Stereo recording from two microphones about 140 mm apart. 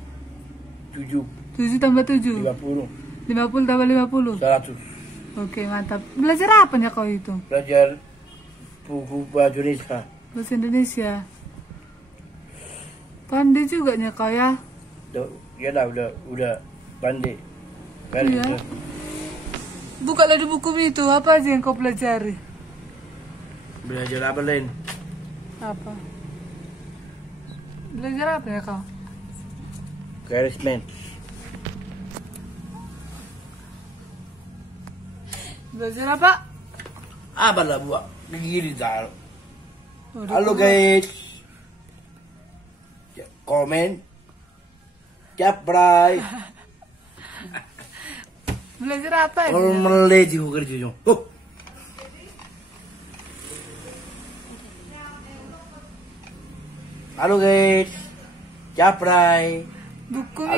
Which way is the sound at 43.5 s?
20° left (ahead or behind).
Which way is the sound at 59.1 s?
30° left (ahead or behind).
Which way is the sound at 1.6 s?
10° left (ahead or behind).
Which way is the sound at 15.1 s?
55° left (ahead or behind).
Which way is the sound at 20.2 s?
35° right (ahead or behind).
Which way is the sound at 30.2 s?
35° left (ahead or behind).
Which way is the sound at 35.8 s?
20° right (ahead or behind).